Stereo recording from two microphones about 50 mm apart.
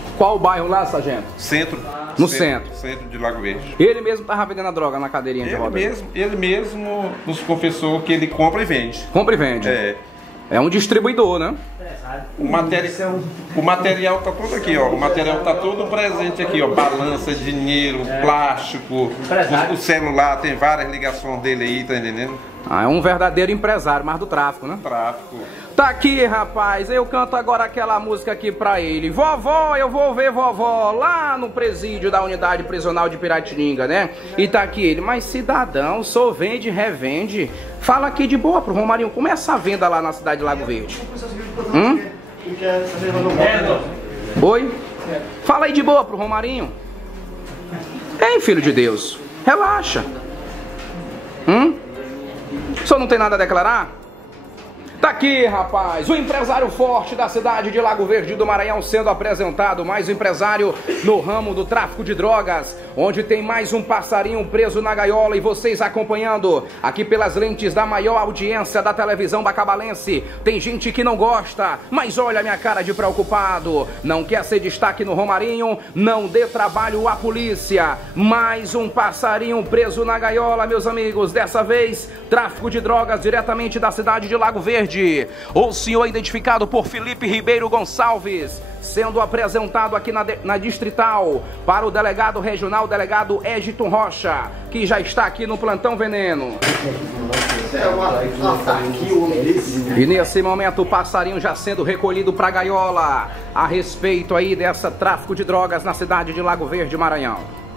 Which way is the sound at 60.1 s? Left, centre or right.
Centre.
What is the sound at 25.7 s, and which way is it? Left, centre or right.
A man's voice, right.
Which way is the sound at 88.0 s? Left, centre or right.
Right.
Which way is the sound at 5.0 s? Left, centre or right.
Right.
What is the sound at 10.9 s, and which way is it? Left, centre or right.
Speech, right.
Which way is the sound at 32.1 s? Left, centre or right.
Centre.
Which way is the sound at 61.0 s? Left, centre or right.
Right.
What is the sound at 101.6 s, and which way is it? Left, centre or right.
A man's voice, centre.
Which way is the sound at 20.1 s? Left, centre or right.
Centre.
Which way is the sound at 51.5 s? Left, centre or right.
Centre.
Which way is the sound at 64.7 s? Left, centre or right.
Right.